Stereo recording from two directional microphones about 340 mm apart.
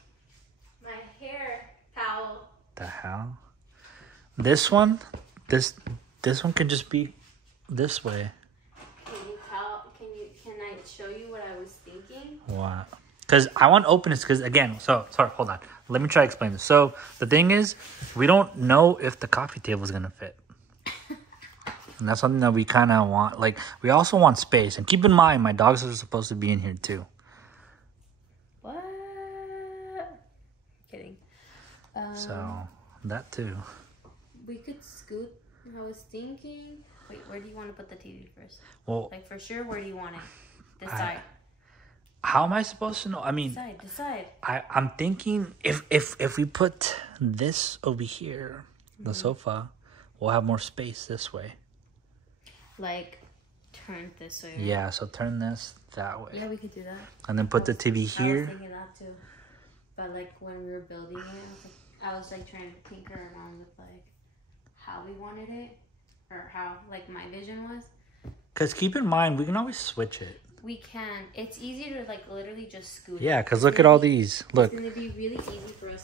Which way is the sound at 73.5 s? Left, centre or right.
Centre.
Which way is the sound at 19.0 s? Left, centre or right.
Centre.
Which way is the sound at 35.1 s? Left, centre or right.
Left.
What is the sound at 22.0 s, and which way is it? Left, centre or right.
Speech, centre.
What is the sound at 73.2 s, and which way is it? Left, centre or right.
Speech, centre.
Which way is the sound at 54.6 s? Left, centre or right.
Centre.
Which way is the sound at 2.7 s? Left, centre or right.
Centre.